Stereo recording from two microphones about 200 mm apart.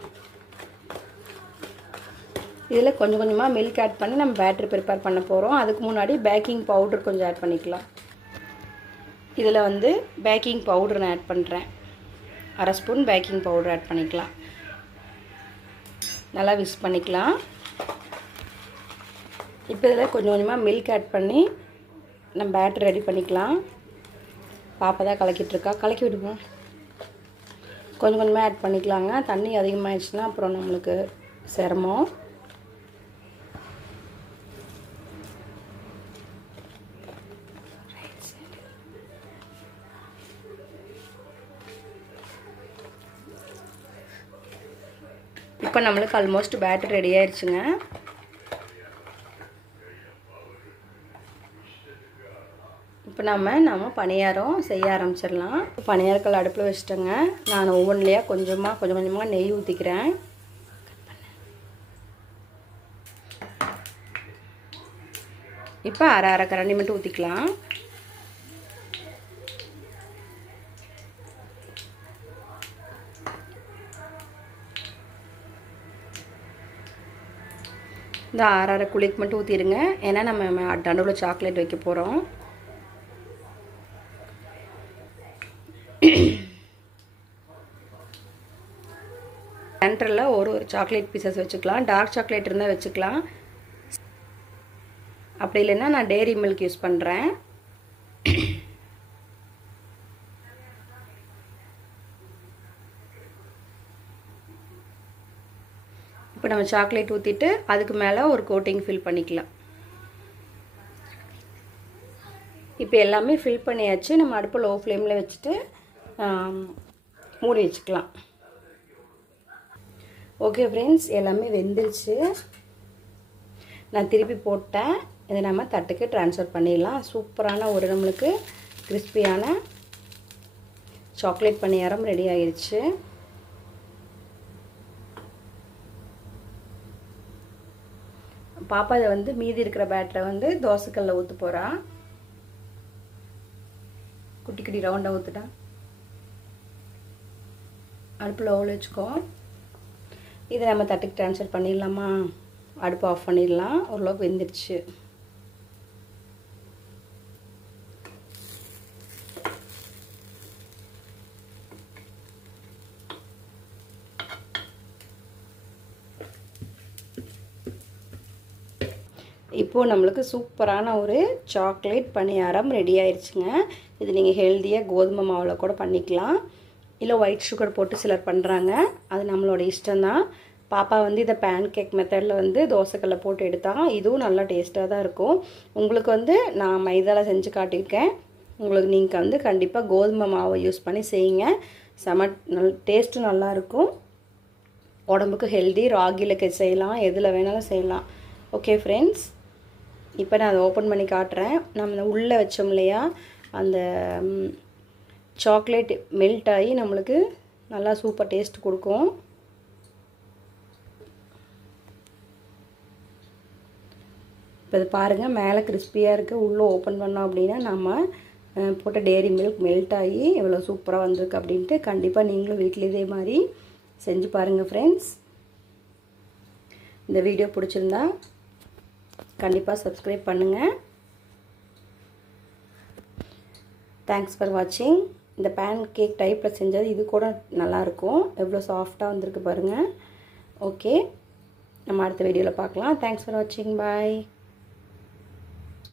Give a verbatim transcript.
இதில் கொஞ்சம் கொஞ்சமாக மில்க் ஆட் பண்ணி நம்ம பேட்டரி ப்ரிப்பேர் பண்ண போகிறோம். அதுக்கு முன்னாடி பேக்கிங் பவுடர் கொஞ்சம் ஆட் பண்ணிக்கலாம். இதில் வந்து பேக்கிங் பவுடர் நான் ஆட் பண்ணுறேன். அரை ஸ்பூன் பேக்கிங் பவுடர் ஆட் பண்ணிக்கலாம். நல்லா மிக்ஸ் பண்ணிக்கலாம். இப்போ இதில் கொஞ்சம் கொஞ்சமாக மில்க் ஆட் பண்ணி நம்ம பேட்டரி ரெடி பண்ணிக்கலாம். பாப்பா தான் கலக்கிட்டுருக்கா, கலக்கி விடுவோம். கொஞ்சம் கொஞ்சமாக ஆட் பண்ணிக்கலாங்க. தண்ணி அதிகமாகிடுச்சுன்னா அப்புறம் நம்மளுக்கு சிரமம். இப்போ நம்மளுக்கு ஆல்மோஸ்ட் பேட்டரி ரெடி ஆயிடுச்சுங்க. இப்போ நம்ம நம்ம பணியாரம் செய்ய ஆரம்பிச்சிடலாம். பணியாரக்கல் அடுப்பில் வச்சுட்டேங்க. நான் ஒவ்வொன்றிலையாக கொஞ்சமாக கொஞ்சம் கொஞ்சமாக நெய் ஊற்றிக்கிறேன். இப்போ அரை அரை கரண்டி மட்டும் ஊற்றிக்கலாம். இந்த அரை அரை குளிக்கு மட்டும் ஊற்றிடுங்க. ஏன்னா நம்ம நடுவில் சாக்லேட் வைக்க போகிறோம். சென்டரில் ஒரு ஒரு சாக்லேட் பீசஸ் வச்சுக்கலாம். டார்க் சாக்லேட் இருந்தால் வச்சுக்கலாம். அப்படி இல்லைன்னா நான் டெய்ரி மில்க் யூஸ் பண்ணுறேன். இப்போ நம்ம சாக்லேட் ஊற்றிட்டு அதுக்கு மேலே ஒரு கோட்டிங் ஃபில் பண்ணிக்கலாம். இப்போ எல்லாமே ஃபில் பண்ணியாச்சு. நம்ம அடுப்பு லோ ஃப்ளேமில் வச்சுட்டு மூடி வச்சுக்கலாம். ஓகே ஃப்ரெண்ட்ஸ், எல்லாமே வெந்துருச்சு. நான் திருப்பி போட்டேன். இதை நம்ம தட்டுக்கு ட்ரான்ஸ்ஃபர் பண்ணிடலாம். சூப்பரான ஒரு நம்மளுக்கு கிறிஸ்பியான சாக்லேட் பணியாரம் ரெடி ஆகிடுச்சு. பாப்பா இதை வந்து மீதி இருக்கிற பேட்டரை வந்து தோசைக்கல்ல ஊற்ற போகிறா. குட்டி குட்டி ரவுண்டாக ஊற்றுட்டா. அடுப்பில் ஓல வச்சுக்கோ. இதை நம்ம தட்டுக்கு ட்ரான்ஸ்ஃபர் பண்ணிடலாமா? அடுப்பு ஆஃப் பண்ணிடலாம். ஓரளவுக்கு வெந்துடுச்சு. இப்போது நம்மளுக்கு சூப்பரான ஒரு சாக்லேட் பணியாரம் ரெடி ஆயிடுச்சுங்க. இது நீங்கள் ஹெல்த்தியாக கோதுமை மாவில் கூட பண்ணிக்கலாம். இல்லை ஒயிட் சுகர் போட்டு சிலர் பண்ணுறாங்க. அது நம்மளோட இஷ்டம்தான். பாப்பா வந்து இதை பேன் கேக் மெத்தடில் வந்து தோசைக்கல்ல போட்டு எடுத்தாங்க. இதுவும் நல்லா டேஸ்ட்டாக தான் இருக்கும். உங்களுக்கு வந்து நான் மைதாவில் செஞ்சு காட்டியிருக்கேன். உங்களுக்கு நீங்கள் வந்து கண்டிப்பாக கோதுமை மாவை யூஸ் பண்ணி செய்யுங்க. செம நல் டேஸ்ட்டு நல்லாயிருக்கும். உடம்புக்கு ஹெல்தி. ராகியில் செய்யலாம், எதில் வேணாலும் செய்யலாம். ஓகே ஃப்ரெண்ட்ஸ், இப்போ நான் அதை ஓப்பன் பண்ணி காட்டுறேன். நம்ம உள்ளே வச்சோம் இல்லையா, அந்த சாக்லேட் மெல்ட் ஆகி நம்மளுக்கு நல்லா சூப்பர் டேஸ்ட் கொடுக்கும். இப்போ இது பாருங்கள், மேலே கிறிஸ்பியாக இருக்குது. உள்ளே ஓப்பன் பண்ணோம் அப்படின்னா நம்ம போட்ட டெய்ரி மில்க் மெல்ட் ஆகி எவ்வளோ சூப்பராக வந்திருக்கு அப்படின்ட்டு கண்டிப்பாக நீங்களும் வீட்டில் இதே மாதிரி செஞ்சு பாருங்கள் ஃப்ரெண்ட்ஸ். இந்த வீடியோ பிடிச்சிருந்தா கண்டிப்பாக சப்ஸ்கிரைப் பண்ணுங்கள். தேங்க்ஸ் ஃபார் வாட்சிங். இந்த பேன் கேக் டைப்பில் செஞ்சது இது கூட நல்லாயிருக்கும். எவ்வளோ சாஃப்டாக வந்திருக்கு பாருங்கள். ஓகே, நம்ம அடுத்த வீடியோவில் பார்க்கலாம். தேங்க்ஸ் ஃபார் வாட்சிங். பாய்.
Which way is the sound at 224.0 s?
10° right (ahead or behind).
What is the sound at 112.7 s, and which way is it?
Speech, 5° left (ahead or behind).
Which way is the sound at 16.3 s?
Centre (ahead or behind).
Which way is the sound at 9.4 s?
10° left (ahead or behind).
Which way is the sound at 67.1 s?
Centre (ahead or behind).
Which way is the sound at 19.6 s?
5° right (ahead or behind).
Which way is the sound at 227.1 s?
15° right (ahead or behind).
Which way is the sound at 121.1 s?
15° left (ahead or behind).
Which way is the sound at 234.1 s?
Centre (ahead or behind).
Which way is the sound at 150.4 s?
5° left (ahead or behind).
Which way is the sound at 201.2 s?
Centre (ahead or behind).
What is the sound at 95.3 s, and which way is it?
A woman's voice, centre (ahead or behind).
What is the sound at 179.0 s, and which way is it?
A woman's voice, 5° right (ahead or behind).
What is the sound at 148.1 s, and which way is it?
A woman's voice, 10° left (ahead or behind).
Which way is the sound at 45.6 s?
Centre (ahead or behind).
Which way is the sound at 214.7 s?
10° right (ahead or behind).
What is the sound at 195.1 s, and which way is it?
A woman's voice, centre (ahead or behind).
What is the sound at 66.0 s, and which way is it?
A woman's voice, centre (ahead or behind).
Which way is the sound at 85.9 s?
10° right (ahead or behind).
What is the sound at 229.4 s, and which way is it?
A woman's voice, 10° right (ahead or behind).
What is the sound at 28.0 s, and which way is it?
A woman's voice, 5° right (ahead or behind).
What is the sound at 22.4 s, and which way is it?
A woman's voice, 5° right (ahead or behind).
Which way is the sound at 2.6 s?
5° right (ahead or behind).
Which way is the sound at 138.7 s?
10° left (ahead or behind).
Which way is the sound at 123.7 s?
Centre (ahead or behind).